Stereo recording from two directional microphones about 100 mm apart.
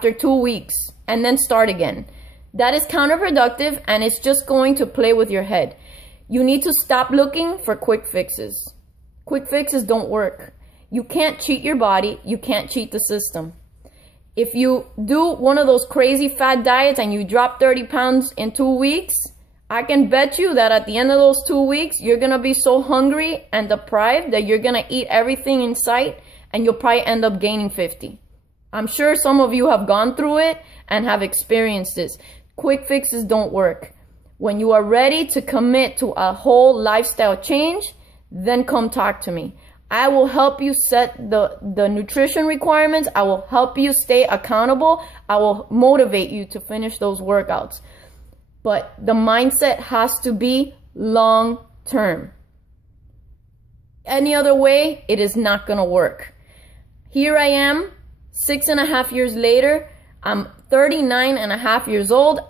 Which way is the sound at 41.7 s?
15° right (ahead or behind).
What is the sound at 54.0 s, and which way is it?
A woman's voice, 15° right (ahead or behind).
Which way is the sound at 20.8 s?
10° right (ahead or behind).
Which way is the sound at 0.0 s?
15° right (ahead or behind).